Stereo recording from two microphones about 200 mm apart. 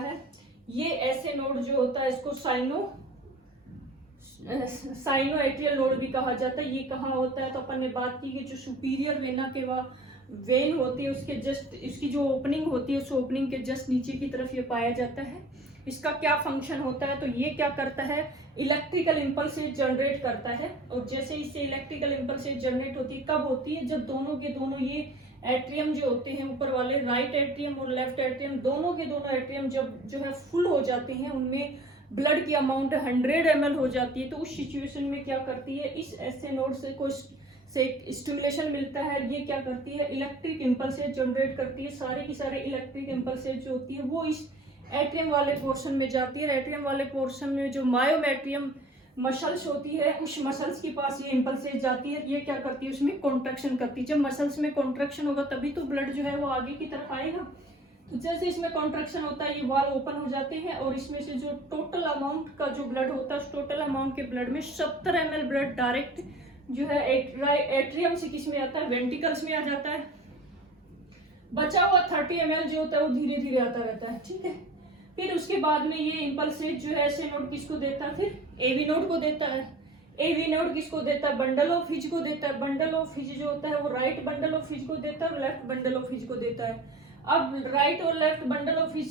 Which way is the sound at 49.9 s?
10° right (ahead or behind).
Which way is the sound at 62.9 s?
10° right (ahead or behind).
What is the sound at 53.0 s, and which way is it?
A woman's voice, centre (ahead or behind).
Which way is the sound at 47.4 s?
Centre (ahead or behind).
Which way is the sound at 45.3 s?
15° right (ahead or behind).